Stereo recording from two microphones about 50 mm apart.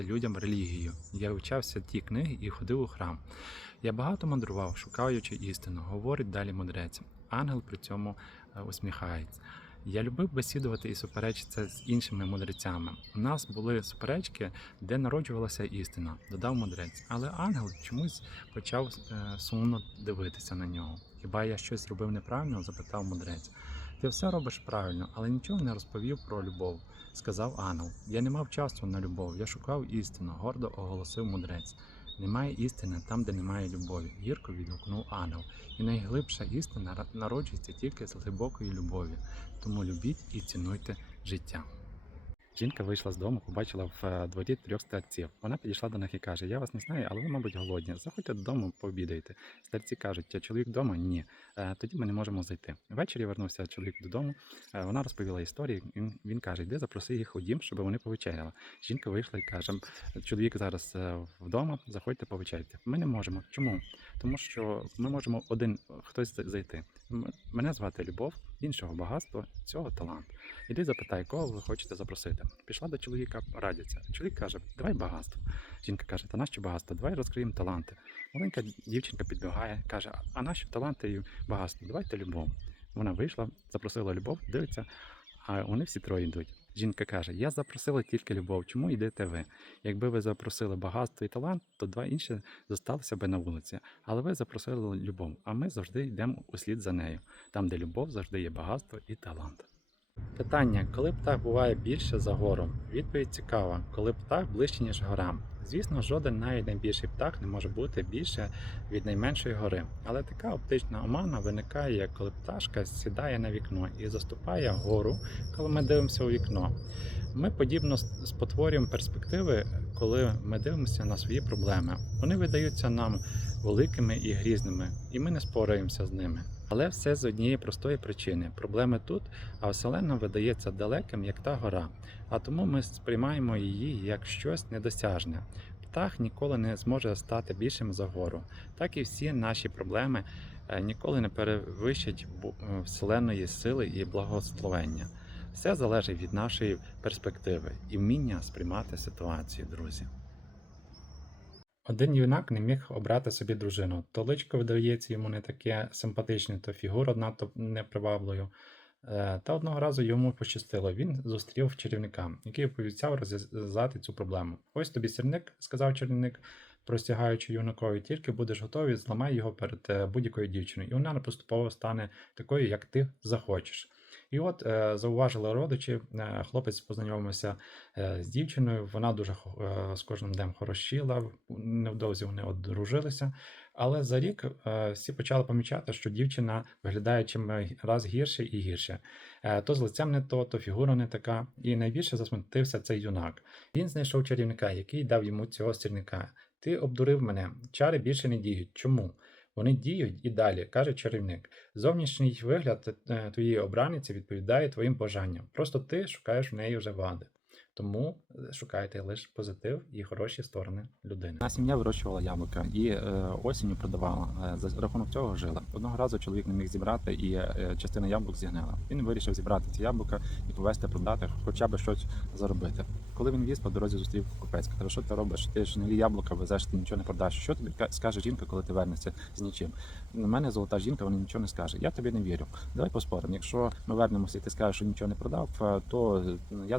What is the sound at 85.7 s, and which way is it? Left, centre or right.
Speech, right.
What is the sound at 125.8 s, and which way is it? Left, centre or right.
Speech, right.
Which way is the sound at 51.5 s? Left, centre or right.
Centre.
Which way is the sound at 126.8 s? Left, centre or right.
Right.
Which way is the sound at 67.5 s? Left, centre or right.
Right.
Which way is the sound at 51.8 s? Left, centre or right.
Right.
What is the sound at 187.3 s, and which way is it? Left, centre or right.
Speech, centre.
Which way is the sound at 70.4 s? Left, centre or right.
Right.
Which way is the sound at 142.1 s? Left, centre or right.
Right.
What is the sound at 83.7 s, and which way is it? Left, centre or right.
Speech, right.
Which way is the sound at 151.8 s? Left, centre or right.
Right.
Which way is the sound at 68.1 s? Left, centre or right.
Right.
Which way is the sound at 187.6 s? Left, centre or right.
Right.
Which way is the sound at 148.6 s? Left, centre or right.
Right.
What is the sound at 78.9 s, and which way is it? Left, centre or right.
Speech, right.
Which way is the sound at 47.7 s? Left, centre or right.
Right.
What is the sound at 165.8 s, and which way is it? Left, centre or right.
Speech, right.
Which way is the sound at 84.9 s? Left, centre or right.
Right.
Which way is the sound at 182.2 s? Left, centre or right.
Centre.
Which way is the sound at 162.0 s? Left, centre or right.
Right.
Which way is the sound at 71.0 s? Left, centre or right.
Right.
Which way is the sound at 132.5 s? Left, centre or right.
Right.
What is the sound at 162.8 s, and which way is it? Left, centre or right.
Speech, right.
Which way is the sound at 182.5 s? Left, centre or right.
Right.